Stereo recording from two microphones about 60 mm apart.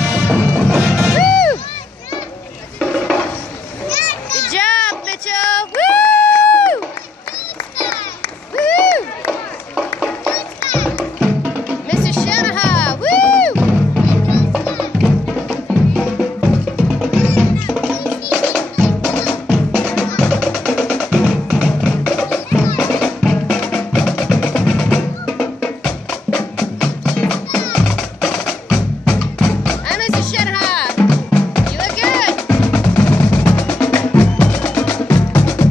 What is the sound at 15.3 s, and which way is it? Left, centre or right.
Music, centre.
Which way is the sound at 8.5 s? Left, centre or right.
Left.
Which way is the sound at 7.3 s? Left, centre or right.
Left.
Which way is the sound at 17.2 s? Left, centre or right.
Centre.